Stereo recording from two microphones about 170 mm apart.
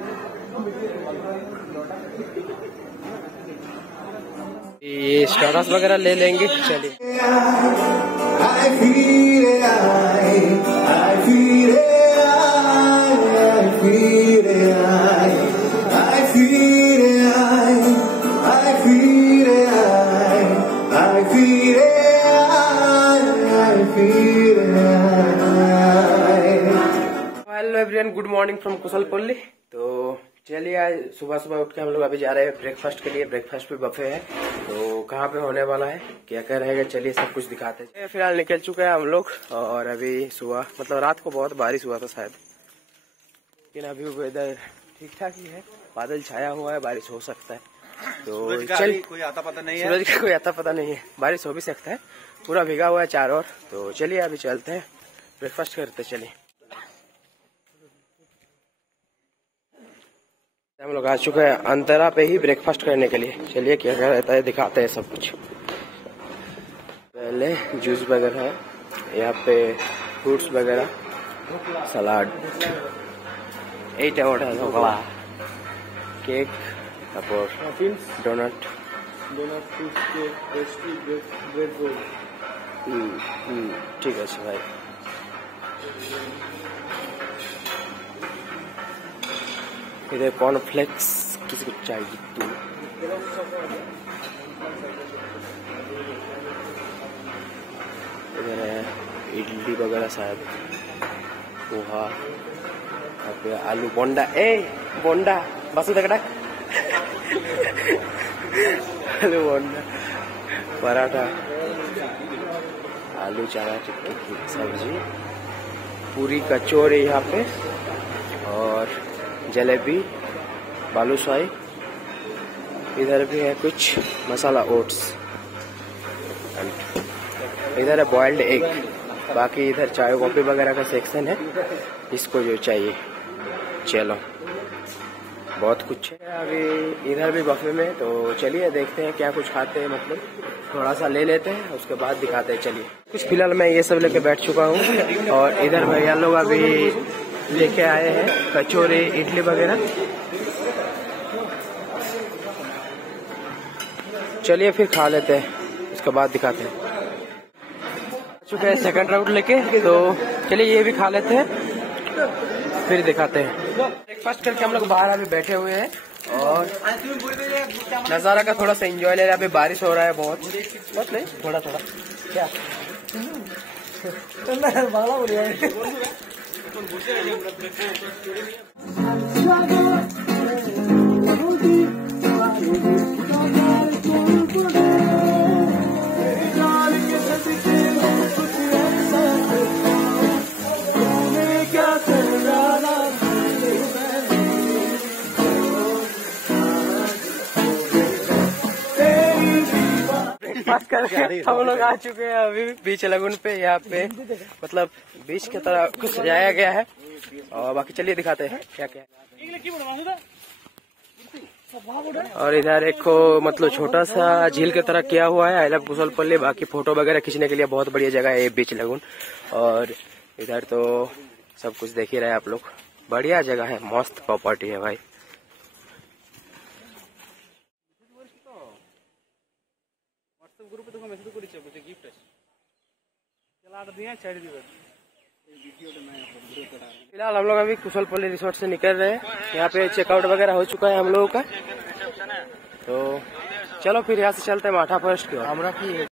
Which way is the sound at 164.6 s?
10° right (ahead or behind).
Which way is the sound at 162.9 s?
Centre (ahead or behind).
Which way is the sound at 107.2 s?
10° left (ahead or behind).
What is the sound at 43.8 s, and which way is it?
Speech, 10° right (ahead or behind).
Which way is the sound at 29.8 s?
Centre (ahead or behind).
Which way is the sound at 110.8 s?
5° right (ahead or behind).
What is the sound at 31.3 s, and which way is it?
A man's voice, centre (ahead or behind).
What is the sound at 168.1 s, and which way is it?
Speech, centre (ahead or behind).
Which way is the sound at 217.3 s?
10° left (ahead or behind).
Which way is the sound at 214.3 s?
Centre (ahead or behind).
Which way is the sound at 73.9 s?
Centre (ahead or behind).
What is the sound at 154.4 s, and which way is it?
Speech, centre (ahead or behind).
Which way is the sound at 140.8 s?
Centre (ahead or behind).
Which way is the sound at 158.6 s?
Centre (ahead or behind).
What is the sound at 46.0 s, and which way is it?
Speech, 10° right (ahead or behind).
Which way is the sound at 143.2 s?
10° left (ahead or behind).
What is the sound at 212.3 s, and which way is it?
Speech, 10° left (ahead or behind).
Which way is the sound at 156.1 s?
Centre (ahead or behind).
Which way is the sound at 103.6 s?
Centre (ahead or behind).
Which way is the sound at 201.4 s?
5° left (ahead or behind).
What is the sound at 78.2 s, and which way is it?
Speech, 5° left (ahead or behind).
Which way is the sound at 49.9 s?
5° right (ahead or behind).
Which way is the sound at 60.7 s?
10° left (ahead or behind).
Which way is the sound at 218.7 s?
10° right (ahead or behind).